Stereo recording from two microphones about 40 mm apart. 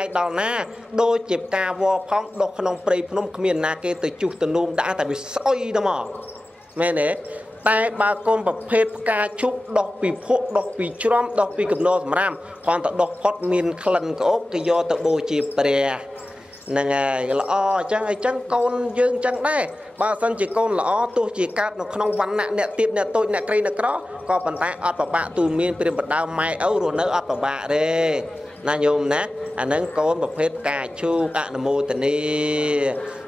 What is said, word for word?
đào na đôi chịp cà vò phong độc không prey phun miền na kê từ chụp từ nôm đã tại vì soi đó mà mẹ nè tai ba con bậc phết ca chúc đọc vì phốt đọc vì chrom đọc vì cầm nô ram còn tại đọc phốt miền khăn có cái do tại bồ chịp bè nè ngày là chẳng ai chẳng con dương chẳng đây ba sân chỉ con là tôi chỉ cắt nó không văn nè nè tiếp nè tôi nè cây nè có có bàn tay ọt vào bạ từ miền bên bờ đào mai ấu rồi nó ọt vào bạ đây na nhôm nè anh nâng con bậc phết ca chúc ạ namo tani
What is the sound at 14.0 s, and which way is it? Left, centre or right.
Speech, centre.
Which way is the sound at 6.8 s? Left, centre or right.
Right.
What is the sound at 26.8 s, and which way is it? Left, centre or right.
A man's voice, centre.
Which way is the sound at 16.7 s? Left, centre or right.
Right.